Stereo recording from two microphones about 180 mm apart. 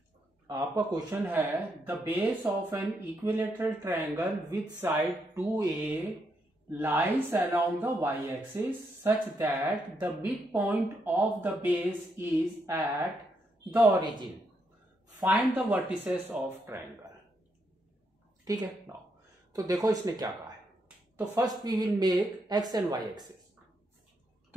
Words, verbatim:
आपका क्वेश्चन है the base of an equilateral triangle with side to A lies along the y-axis such that the midpoint of the base is at the origin. Find the vertices of triangle. ठीक है ना। तो देखो इसने क्या कहा है। तो first we will make x and y axis.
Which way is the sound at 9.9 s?
10° right (ahead or behind).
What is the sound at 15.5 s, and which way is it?
Speech, 10° right (ahead or behind).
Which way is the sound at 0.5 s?
20° right (ahead or behind).